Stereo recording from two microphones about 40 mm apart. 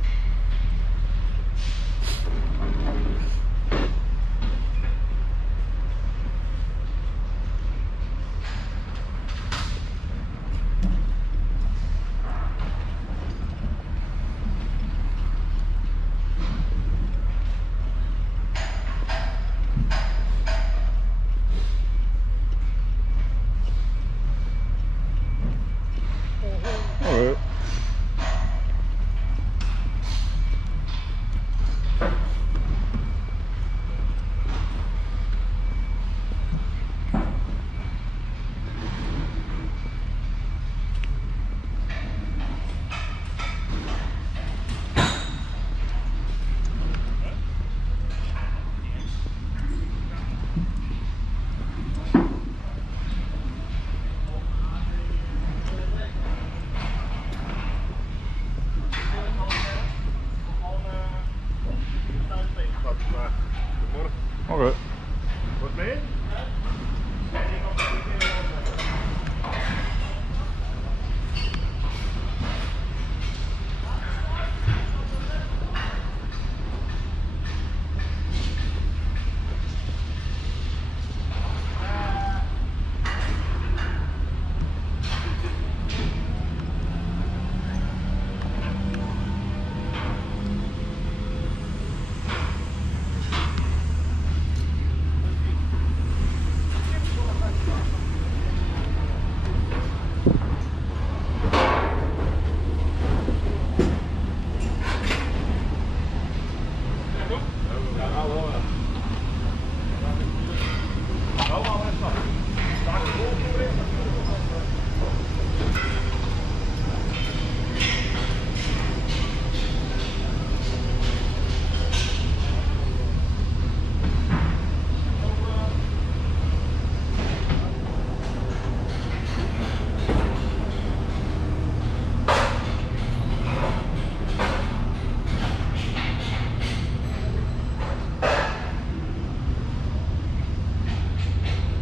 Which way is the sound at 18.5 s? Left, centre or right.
Centre.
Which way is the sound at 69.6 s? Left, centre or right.
Left.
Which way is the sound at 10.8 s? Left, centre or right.
Centre.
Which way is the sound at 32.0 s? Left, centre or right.
Left.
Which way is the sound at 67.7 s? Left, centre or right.
Centre.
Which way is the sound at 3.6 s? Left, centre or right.
Left.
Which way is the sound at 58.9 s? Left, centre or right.
Left.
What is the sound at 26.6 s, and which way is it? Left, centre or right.
Vehicle, centre.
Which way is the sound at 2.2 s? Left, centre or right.
Left.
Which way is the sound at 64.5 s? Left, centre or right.
Left.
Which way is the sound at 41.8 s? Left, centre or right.
Centre.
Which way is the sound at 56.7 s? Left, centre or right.
Left.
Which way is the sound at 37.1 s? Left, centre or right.
Centre.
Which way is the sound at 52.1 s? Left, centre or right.
Left.